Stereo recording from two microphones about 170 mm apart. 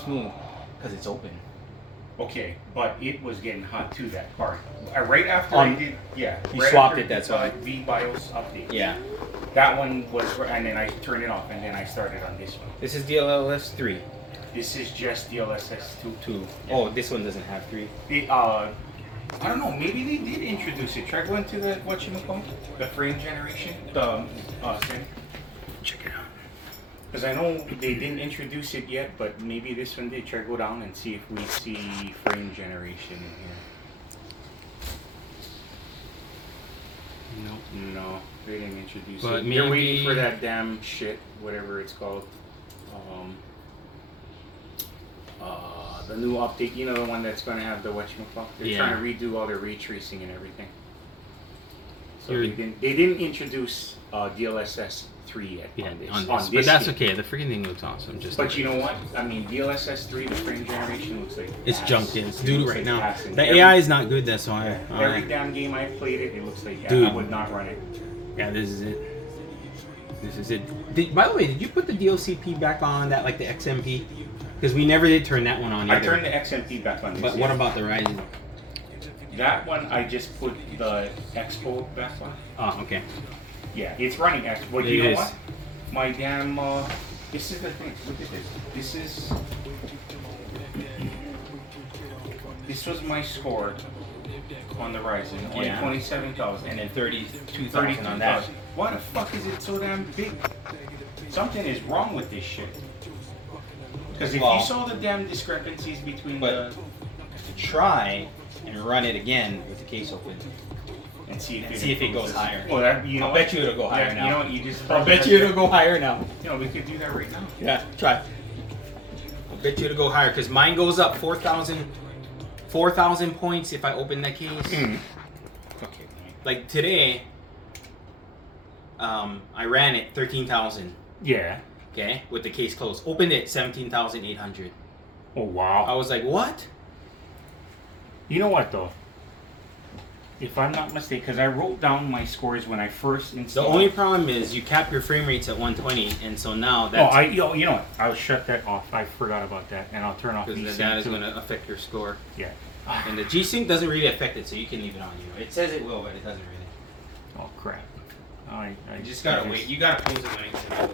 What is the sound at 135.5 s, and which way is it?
Speech, 50° left (ahead or behind).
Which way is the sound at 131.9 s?
25° left (ahead or behind).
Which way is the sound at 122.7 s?
25° left (ahead or behind).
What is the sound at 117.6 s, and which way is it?
Speech, 10° left (ahead or behind).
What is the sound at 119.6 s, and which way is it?
Speech, 20° left (ahead or behind).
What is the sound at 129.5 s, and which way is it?
Speech, 25° left (ahead or behind).